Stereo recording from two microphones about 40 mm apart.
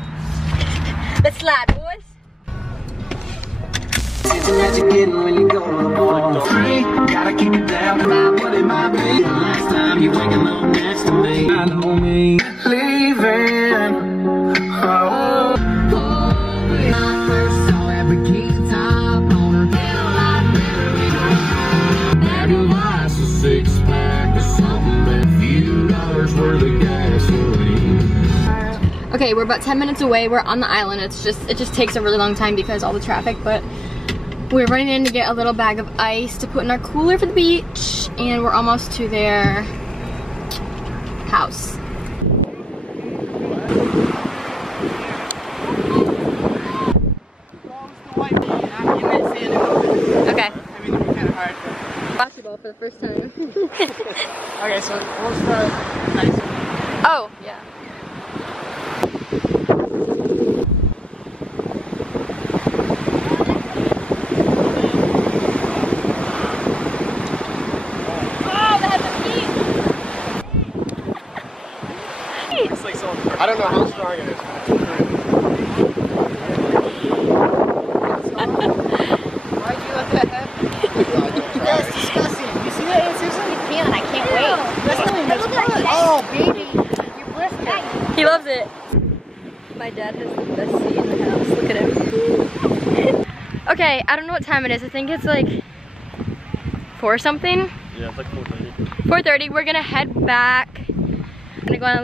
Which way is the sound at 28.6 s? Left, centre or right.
Centre.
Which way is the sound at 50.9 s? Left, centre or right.
Left.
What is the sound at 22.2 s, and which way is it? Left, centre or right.
Music, centre.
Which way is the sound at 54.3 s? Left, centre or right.
Right.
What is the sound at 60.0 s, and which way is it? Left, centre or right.
Wind noise, left.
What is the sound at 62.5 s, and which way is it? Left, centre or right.
Wind, left.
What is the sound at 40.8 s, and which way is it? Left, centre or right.
Dog, centre.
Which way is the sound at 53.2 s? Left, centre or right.
Left.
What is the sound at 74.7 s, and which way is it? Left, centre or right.
Vehicle, right.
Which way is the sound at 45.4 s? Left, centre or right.
Centre.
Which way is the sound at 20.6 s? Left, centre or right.
Centre.